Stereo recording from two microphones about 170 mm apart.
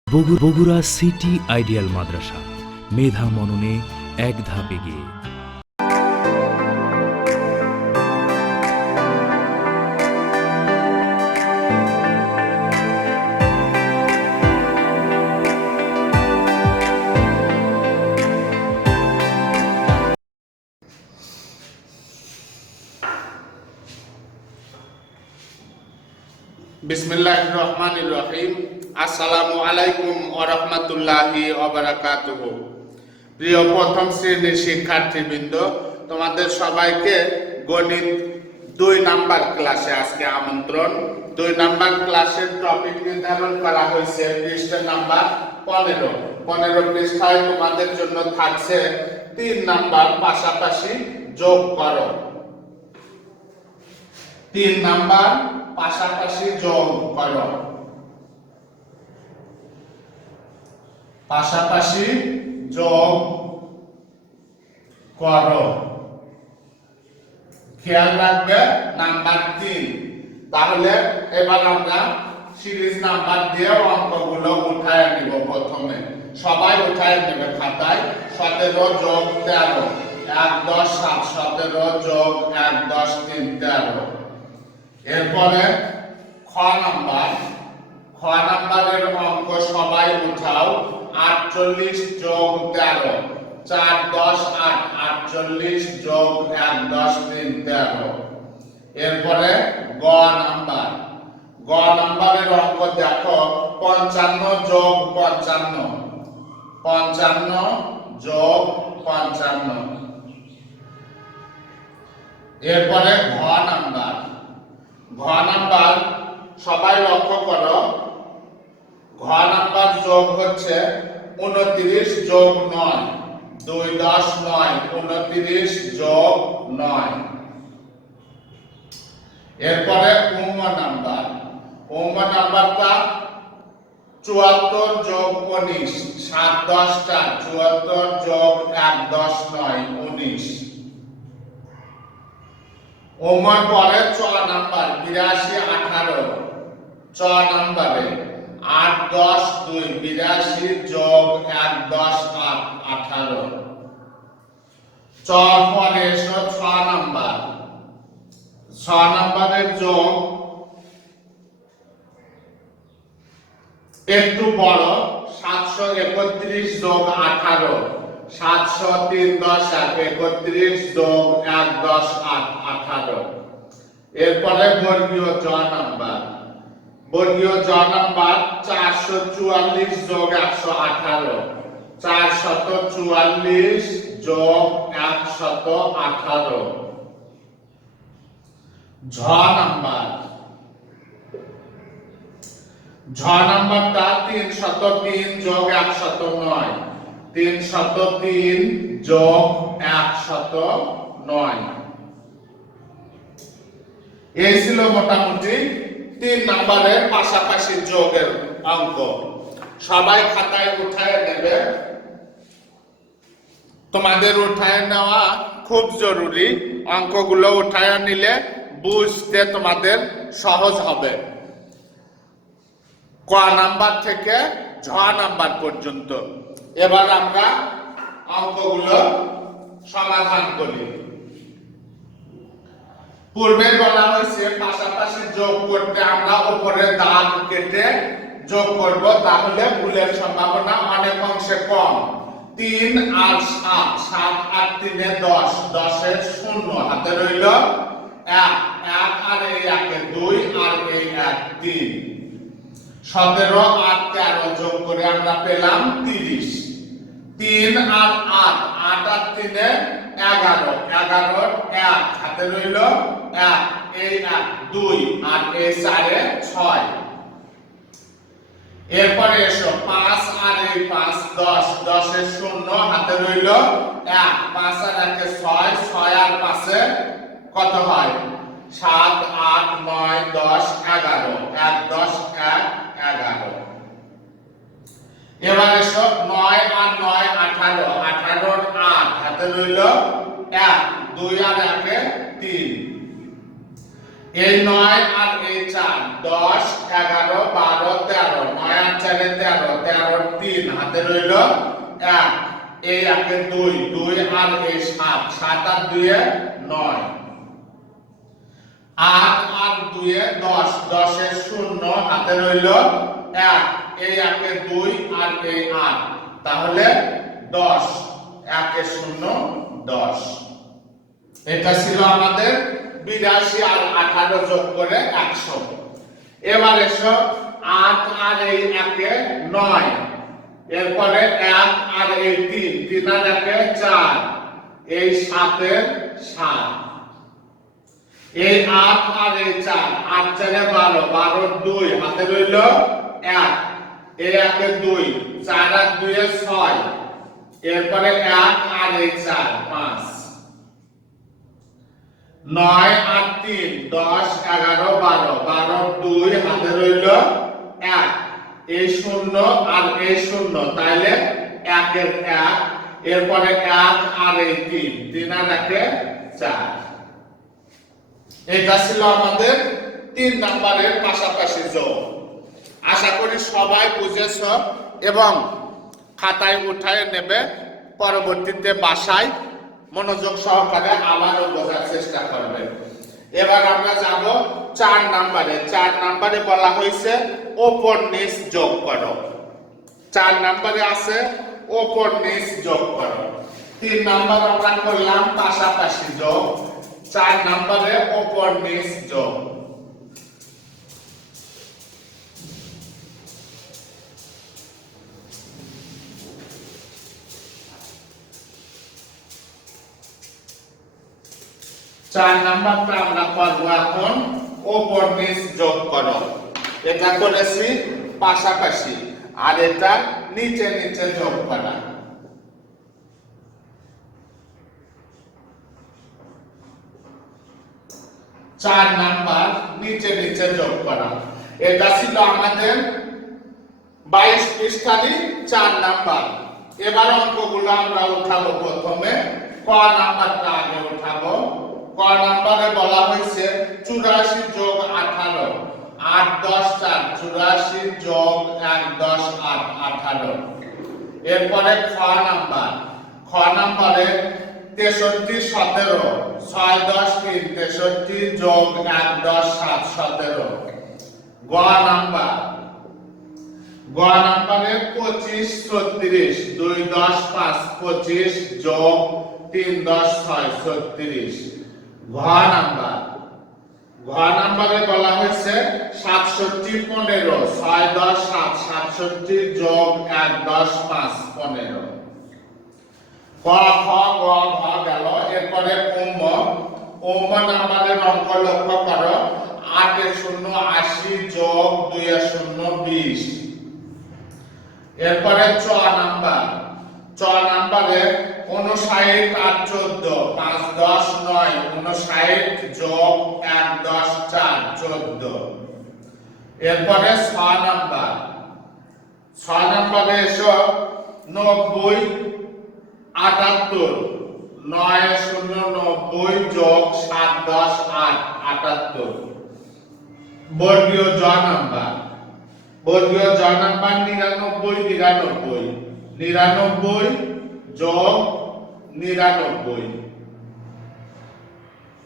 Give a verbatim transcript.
Bogura city ideal মাদ্রাসা, মেধা মননে এক ধাপ এগিয়ে। বিসমিল্লাহিররহমানিররহিম। আসসালামু আলাইকুম ওয়া রাহমাতুল্লাহি ওয়া বারাকাতুহু। প্রিয় প্রথম শ্রেণীর শিক্ষার্থীবৃন্দ, তোমাদের সবাইকে গণিত দুই নাম্বার ক্লাসে আজকে আমন্ত্রণ। দুই নাম্বার ক্লাসের টপিক নির্ধারণ করা হয়েছে পৃষ্ঠা নাম্বার পনেরো। পনেরো পৃষ্ঠায় তোমাদের জন্য থাকছে তিন নাম্বার পাশাপাশি যোগ করো। তিন নাম্বার পাশাপাশি যোগ করো। পাশাপাশি যোগ করো। খেয়াল রাখবে নাম্বার তিন। তাহলে এবার আমরা সিরিজ নাম্বার দিয়ে অঙ্কগুলো উঠায় নিব। প্রথমে সবাই উঠায় নেবে খাতায়। সতেরো যোগ তেরো এক দশ সাত, সতেরো যোগ এক দশ তিন তেরো। এরপরে খ নাম্বার, খ নাম্বারের অঙ্ক সবাই উঠাও। আটচল্লিশ যোগ তেরো চার দশ আট, আটচল্লিশ যোগ এক দশ তিন তেরো। এরপরে গ নাম্বার, গ নাম্বারের অঙ্ক দেখো পঞ্চান্ন যোগ পঞ্চান্ন, পঞ্চান্ন যোগ পঞ্চান্ন। এরপরে ঘ নাম্বার, ঘ নাম্বার সবাই লক্ষ্য করো। ঘ নাম্বার যোগ হচ্ছে উনত্রিশ যোগ নয়, দুই দশ নয়, উনত্রিশ যোগ নয়। এরপরে উম নাম্বার, উম নাম্বারটা চুয়াত্তর যোগ উনিশ, সাত দশটা, চুয়াত্তর যোগ এক দশ নয়, উনিশ। ওমর পরে চ নাম্বার বিরাশি আঠারো, চ নাম্বারে আট দশ দুই, বিরাশি যোগ এক দশ আট, আঠারো। চ পরে এসো ছ নাম্বার, ছ নাম্বারের যোগ একটু বড়, সাতশো একত্রিশ যোগ আঠারো, সাতশো তিন দশ এক, একত্রিশ যোগ এক দশ আট, আঠারো। এরপরে বর্গীয় জ নাম্বার, বর্গীয় জ নাম্বার চারশো চুয়াল্লিশ যোগ একশো আঠারো, চারশত চুয়াল্লিশ যোগ একশত আঠারো। ঝ নাম্বার, ঝ নাম্বারটা তিনশত তিন যোগ একশত নয়, তিনশত তিন যোগ একশত নয়। এই ছিল মোটামুটি তিন নাম্বারের পাশাপাশি যোগের অঙ্ক। সবাই খাতায় উঠায় নেবে। তোমাদের উঠায় নেওয়া খুব জরুরি। অঙ্কগুলো উঠায় নিলে বুঝতে তোমাদের সহজ হবে। ক নাম্বার থেকে ঝ নাম্বার পর্যন্ত। এবার আমরা অঙ্কগুলো সমাধান করি। পূর্বে বলা হয়েছে পাশাপাশি যোগ করতে আমরা উপরে দাগ কেটে যোগ করব, তাহলে ভুলের সম্ভাবনা অনেক অংশে কম। তিন আর সাত, সাত আর তিনে দশ, দশের শূন্য হাতে রইল এক, এক আর এই একে দুই, আর এই এক তিন। সতেরো আর তেরো যোগ করে আমরা পেলাম তিরিশ। তিন আর আট, আট আর তিনে এগারো, এগারো এক হাতে রইল এক, এই এক দুই, আর এই চারে ছয়। এরপরে এসো পাঁচ আর এই পাঁচ দশ, দশের শূন্য হাতে রইল এক, পাঁচ আর একে ছয়, ছয় আর পাঁচে কত হয় সাত, আট, নয়, দশ, এগারো, এক দশ এক, এগারো। এবার এসো নয় আর নয় আঠারো, আঠারোর আট হাতে রইল এক, দুই আর একে তিন, এই নয় আর এই চার দশ, এগারো, বারো, তেরো, নয় আর চারে তেরো, তেরোর তিন হাতে রইল এক, এই একে দুই, দুই আর এই সাত, সাত আর দুয়ে নয়, আট আর দুয়ে দশ, দশের শূন্য হাতে রইল এক, এই একে দুই আর এই আট, তাহলে দশ, একে শূন্য দশ। এটা ছিল আমাদের বিরাশি আর আঠারো যোগ করে একশো। এবার এসো আট আর এই একে নয়, এরপরে এক আর এই তিন, তিন আর একে চার, এই সাতের সাত, এই আট আর এই চার, আট চারে বারো, বারোর দুই হাতে রইল এক, এই একে দুই, চার আর দুয়ে ছয়, এরপরে এক আর এই চার পাঁচ, নয় আর তিন দশ, এগারো, বারো, বারোর দুই হাতে রইল এক, এই শূন্য আর এই শূন্য, তাইলে একের এক, এরপরে এক আর এই তিন, তিন আর একে চার। এটা ছিল আমাদের তিন নম্বরের পাশাপাশি যোগ। আশা করি সবাই বুঝেছ এবং খাতায় উঠায় নেবে, পরবর্তীতে বাসায় মনোযোগ সহকারে আবারও বোঝার চেষ্টা করবে। এবার আমরা যাব চার নম্বরে। চার নম্বরে বলা হয়েছে ওপর নিচ যোগ করো। চার নম্বরে আছে ওপর নিচ যোগ করো। তিন নম্বর আমরা করলাম পাশাপাশি যোগ, চার নম্বরে ওপর নিচ যোগ। চার নাম্বারটা আমরা করব এখন ওপর নিচ যোগ করো। এটা করেছি পাশাপাশি, আর এটা নিচে নিচে যোগ করা। চার নাম্বার নিচে নিচে যোগ করা। এটা ছিল আমাদের বাইশ পৃষ্ঠারই চার নাম্বার। এবার অঙ্কগুলো আমরা উঠাবো। প্রথমে ক নাম্বারটা আগে উঠাবো। ক নাম্বারে বলা হয়েছে চুরাশি যোগ আঠারো, আট দশ চার, চুরাশি যোগ এক দশ আট, আঠারো। এরপরে খ নাম্বার। খ নাম্বারে তেষট্টি সতেরো, ছয় দশ তিন, তেষট্টি যোগ এক দশ সাত, সতেরো। গ নাম্বার। গ নাম্বারে পঁচিশ ছত্রিশ, দুই দশ পাঁচ, পঁচিশ যোগ তিন দশ ছয়, ছত্রিশ। ঘ নাম্বার। ঘ নাম্বারে বলা হয়েছে সাতষট্টি পনেরো, ছয় দশ সাত, সাতষট্টি যোগ এক দশ পাঁচ, পনেরো। ক খ গ ঘ গেল। এরপরে উম। উম নাম্বারের অঙ্ক লক্ষ্য করো। আটে শূন্য আশি যোগ দুই শূন্য বিশ। এরপরে চ নাম্বার। চ নাম্বারে ঊনষাট আর চোদ্দ, পাঁচ দশ নয়, ঊনষাট যোগ এক দশ চার, চোদ্দ। এরপরে ছ নাম্বার। ছ নাম্বারে এসো নব্বই আটাত্তর, নয় শূন্য নব্বই যোগ সাত দশ আট, আটাত্তর। বর্গীয় জ নাম্বার। বর্গীয় জ নাম্বার নিরানব্বই নিরানব্বই, নিরানব্বই যোগ নিরানব্বই।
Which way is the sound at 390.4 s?
Centre (ahead or behind).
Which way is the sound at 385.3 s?
10° left (ahead or behind).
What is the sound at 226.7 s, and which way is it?
A man's voice, 35° left (ahead or behind).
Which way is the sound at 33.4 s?
5° left (ahead or behind).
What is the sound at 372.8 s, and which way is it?
A man's voice, 70° left (ahead or behind).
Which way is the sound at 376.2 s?
10° right (ahead or behind).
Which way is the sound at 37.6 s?
10° left (ahead or behind).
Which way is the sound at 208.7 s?
30° left (ahead or behind).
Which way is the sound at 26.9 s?
10° right (ahead or behind).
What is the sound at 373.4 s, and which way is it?
Speech, 55° left (ahead or behind).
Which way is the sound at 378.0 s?
20° left (ahead or behind).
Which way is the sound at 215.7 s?
10° left (ahead or behind).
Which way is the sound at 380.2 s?
30° left (ahead or behind).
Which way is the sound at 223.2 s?
15° left (ahead or behind).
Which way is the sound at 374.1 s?
30° left (ahead or behind).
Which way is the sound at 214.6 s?
25° left (ahead or behind).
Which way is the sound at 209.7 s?
30° left (ahead or behind).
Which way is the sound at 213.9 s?
40° left (ahead or behind).